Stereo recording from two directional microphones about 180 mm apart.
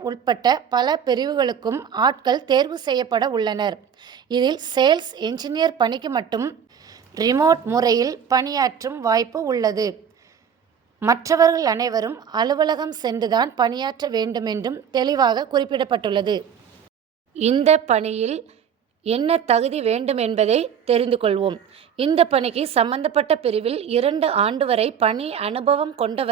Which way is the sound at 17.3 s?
35° right (ahead or behind).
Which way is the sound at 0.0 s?
20° right (ahead or behind).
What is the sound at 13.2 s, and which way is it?
A woman's voice, 25° right (ahead or behind).